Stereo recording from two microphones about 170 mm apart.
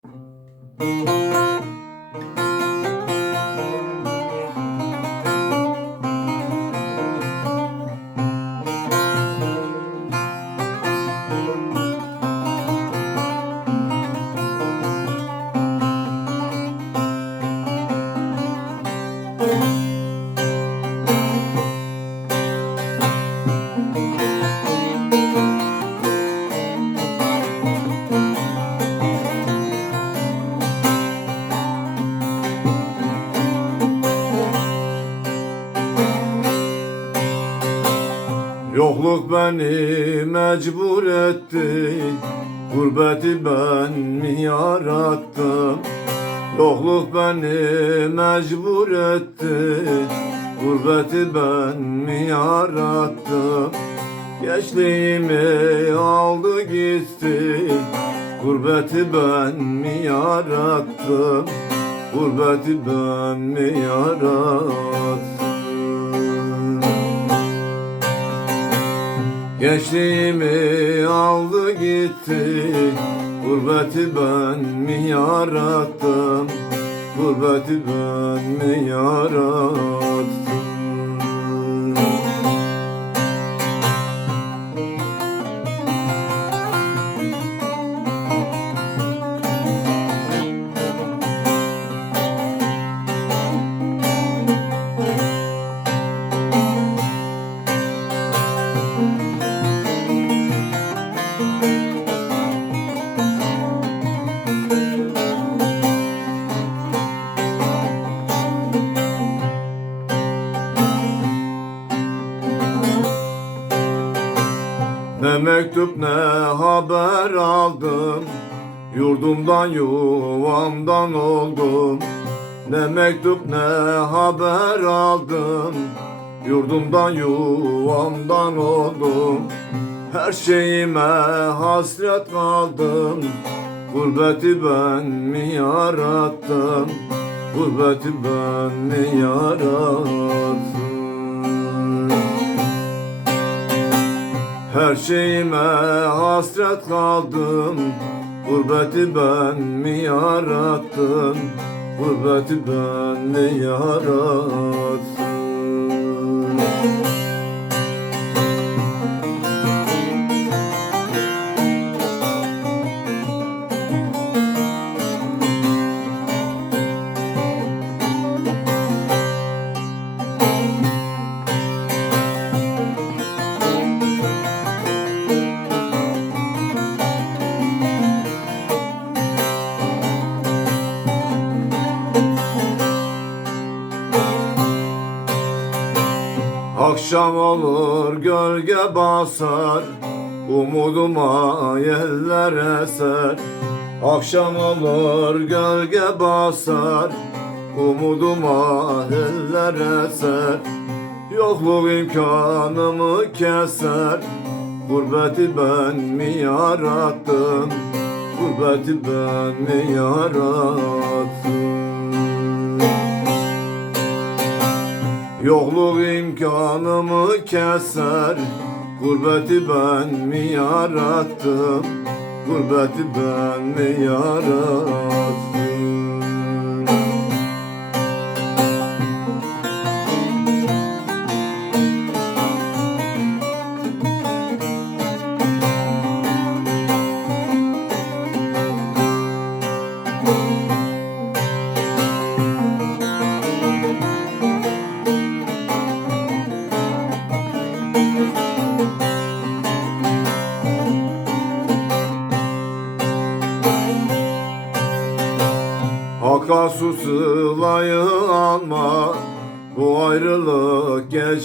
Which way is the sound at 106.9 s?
15° left (ahead or behind).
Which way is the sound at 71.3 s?
5° left (ahead or behind).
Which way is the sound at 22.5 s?
10° left (ahead or behind).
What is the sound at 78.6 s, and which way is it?
Music, 10° left (ahead or behind).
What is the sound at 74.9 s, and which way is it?
Music, 10° left (ahead or behind).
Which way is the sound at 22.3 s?
25° left (ahead or behind).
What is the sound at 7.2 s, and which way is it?
Music, 15° left (ahead or behind).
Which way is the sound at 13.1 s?
15° left (ahead or behind).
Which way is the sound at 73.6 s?
25° left (ahead or behind).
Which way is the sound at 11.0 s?
15° left (ahead or behind).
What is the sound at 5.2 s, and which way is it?
Music, 15° left (ahead or behind).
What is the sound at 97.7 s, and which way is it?
Music, 20° left (ahead or behind).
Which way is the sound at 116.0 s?
10° left (ahead or behind).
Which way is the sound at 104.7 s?
25° left (ahead or behind).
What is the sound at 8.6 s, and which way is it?
Music, 15° left (ahead or behind).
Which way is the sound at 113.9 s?
20° left (ahead or behind).